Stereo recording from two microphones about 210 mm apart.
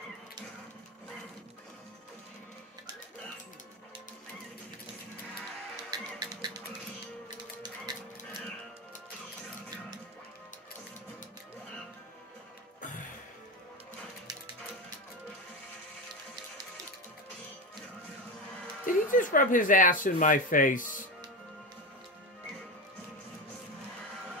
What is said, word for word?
Did he just rub his ass in my face?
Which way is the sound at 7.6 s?
20° right (ahead or behind).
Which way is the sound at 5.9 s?
20° right (ahead or behind).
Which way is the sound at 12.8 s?
40° left (ahead or behind).